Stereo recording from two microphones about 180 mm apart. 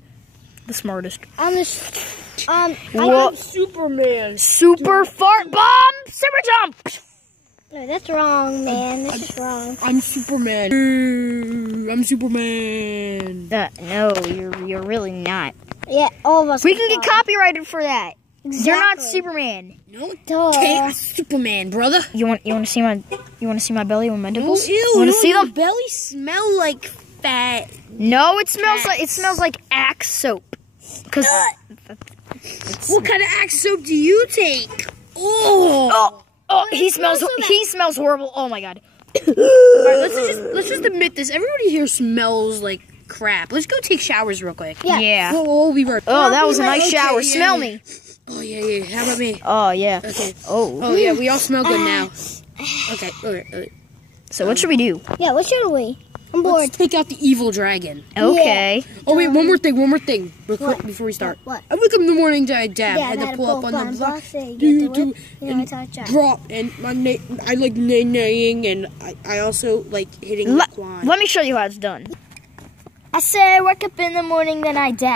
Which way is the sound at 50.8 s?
55° right (ahead or behind).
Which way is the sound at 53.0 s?
65° right (ahead or behind).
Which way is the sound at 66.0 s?
60° right (ahead or behind).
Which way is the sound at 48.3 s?
55° right (ahead or behind).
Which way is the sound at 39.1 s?
10° right (ahead or behind).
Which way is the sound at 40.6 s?
45° right (ahead or behind).